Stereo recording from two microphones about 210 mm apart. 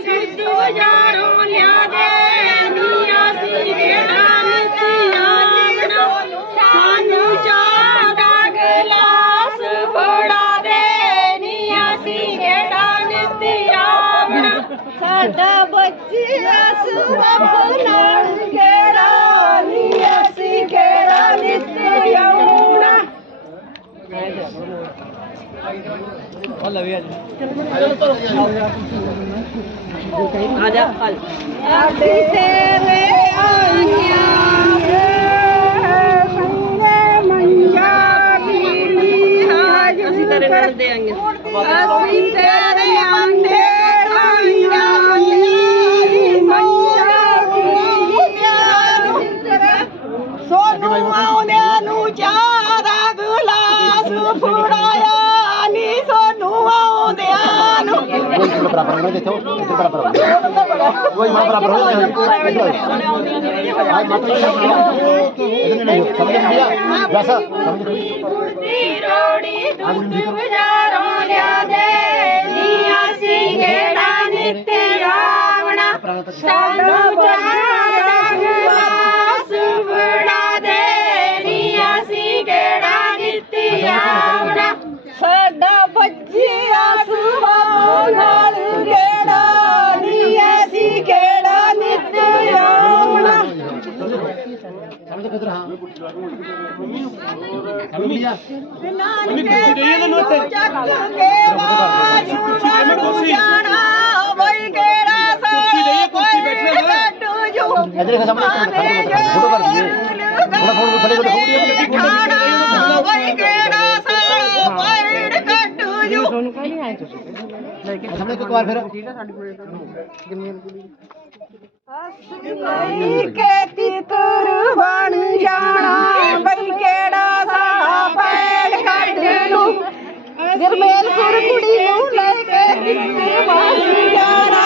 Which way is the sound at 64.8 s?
40° left (ahead or behind).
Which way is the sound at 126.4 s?
5° left (ahead or behind).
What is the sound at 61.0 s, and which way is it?
Speech, 15° right (ahead or behind).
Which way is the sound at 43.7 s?
55° right (ahead or behind).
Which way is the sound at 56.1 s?
5° left (ahead or behind).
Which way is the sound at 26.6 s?
40° left (ahead or behind).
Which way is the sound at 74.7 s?
5° left (ahead or behind).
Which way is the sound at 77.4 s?
5° left (ahead or behind).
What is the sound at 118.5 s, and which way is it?
A man's voice, 20° left (ahead or behind).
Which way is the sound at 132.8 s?
35° right (ahead or behind).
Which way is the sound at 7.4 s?
60° right (ahead or behind).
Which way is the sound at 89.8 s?
30° right (ahead or behind).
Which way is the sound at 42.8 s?
55° right (ahead or behind).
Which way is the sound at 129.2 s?
45° right (ahead or behind).